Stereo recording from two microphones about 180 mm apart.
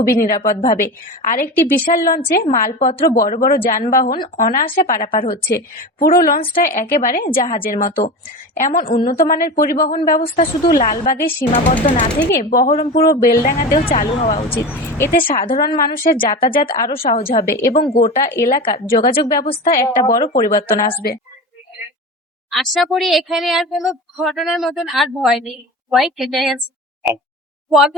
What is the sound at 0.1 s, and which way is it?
A woman's voice, 55° left (ahead or behind).